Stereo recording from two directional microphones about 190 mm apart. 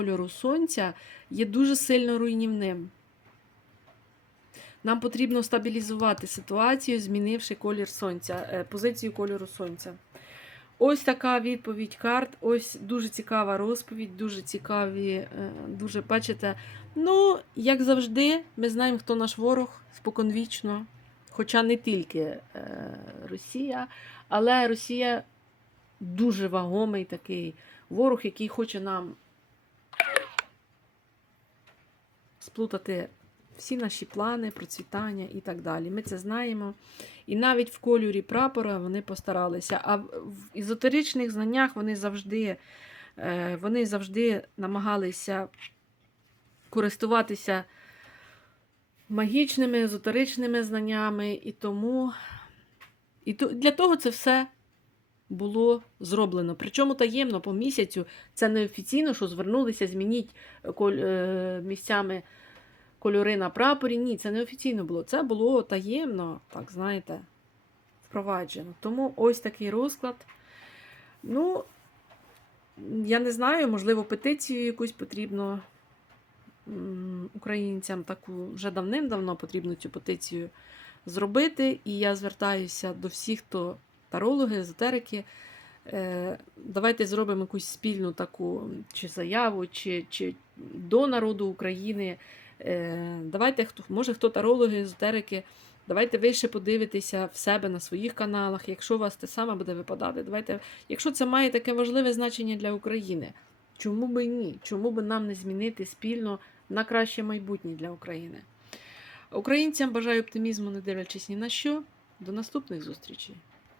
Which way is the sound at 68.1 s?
10° right (ahead or behind).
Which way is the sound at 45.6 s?
5° left (ahead or behind).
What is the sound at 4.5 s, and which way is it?
Speech, 40° left (ahead or behind).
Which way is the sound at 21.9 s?
15° left (ahead or behind).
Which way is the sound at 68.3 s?
15° right (ahead or behind).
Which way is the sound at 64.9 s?
25° left (ahead or behind).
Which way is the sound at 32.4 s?
Centre (ahead or behind).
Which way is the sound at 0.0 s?
45° left (ahead or behind).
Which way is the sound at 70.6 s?
Centre (ahead or behind).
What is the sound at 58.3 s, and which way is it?
Speech, 10° left (ahead or behind).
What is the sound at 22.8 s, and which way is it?
Speech, 10° left (ahead or behind).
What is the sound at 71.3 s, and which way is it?
Speech, 15° left (ahead or behind).